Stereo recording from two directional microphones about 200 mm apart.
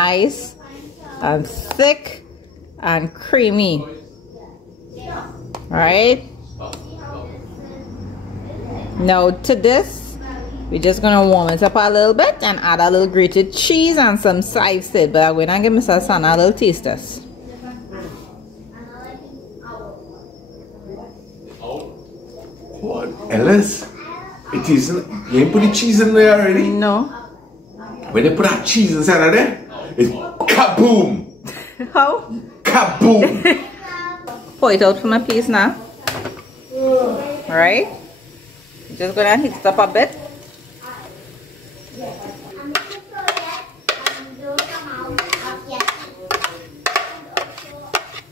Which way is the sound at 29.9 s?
5° right (ahead or behind).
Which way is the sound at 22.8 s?
10° right (ahead or behind).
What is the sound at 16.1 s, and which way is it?
A woman's voice, 30° left (ahead or behind).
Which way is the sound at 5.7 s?
25° left (ahead or behind).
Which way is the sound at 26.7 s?
15° left (ahead or behind).